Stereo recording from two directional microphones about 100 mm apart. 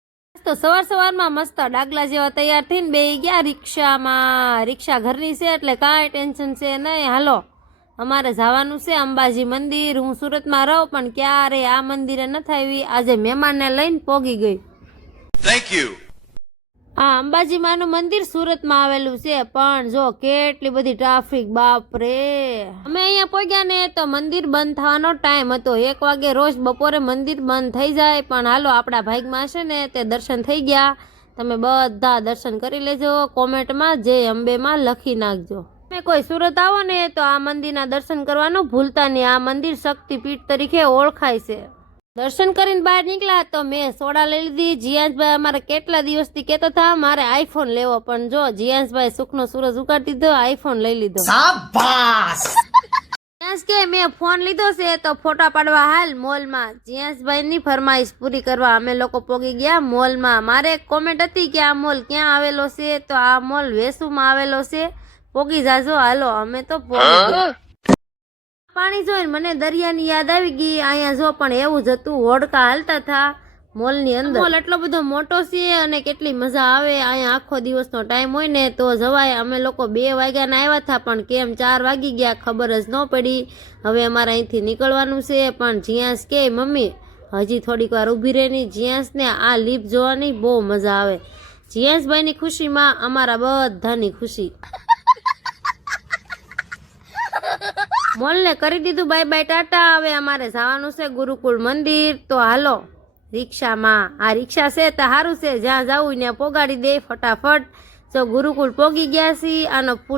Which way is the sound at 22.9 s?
45° right (ahead or behind).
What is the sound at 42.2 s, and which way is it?
Speech, 60° right (ahead or behind).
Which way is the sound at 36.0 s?
25° right (ahead or behind).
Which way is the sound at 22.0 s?
90° right.